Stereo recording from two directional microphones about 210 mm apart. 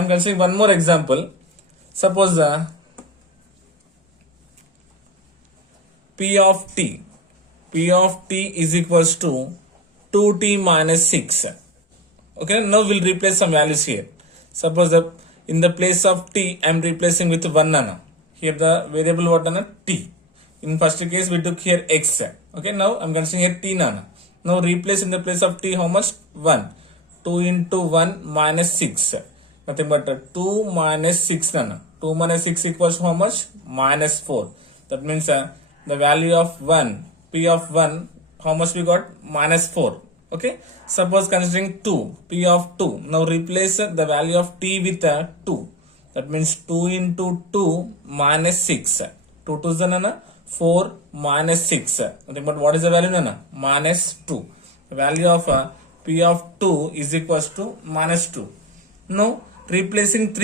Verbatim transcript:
I'm considering one more example. Suppose uh, P of t, P of t is equals to two t minus six. Okay, now we'll replace some values here. Suppose that in the place of t, I'm replacing with one nana. Here the variable what nana? T. In first case we took here x. Okay, now I'm considering here t nana. Now replace in the place of t how much? one. two into one minus six. Nothing but two minus six nana. two minus six equals how much? Minus four. That means uh, the value of one, P of one, how much we got? Minus four. Okay. Suppose considering two, P of two. Now replace uh, the value of t with uh, two. That means two into two minus six. two to the nana? four minus six. Nothing but what is the value nana? Minus two. The value of uh, P of two is equals to minus two. Now replacing three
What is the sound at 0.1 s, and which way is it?
Speech, 25° right (ahead or behind).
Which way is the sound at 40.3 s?
35° right (ahead or behind).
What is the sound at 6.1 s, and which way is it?
A man's voice, 35° right (ahead or behind).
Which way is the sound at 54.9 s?
35° right (ahead or behind).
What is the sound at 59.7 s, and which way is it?
Speech, 40° right (ahead or behind).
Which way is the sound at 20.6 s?
30° right (ahead or behind).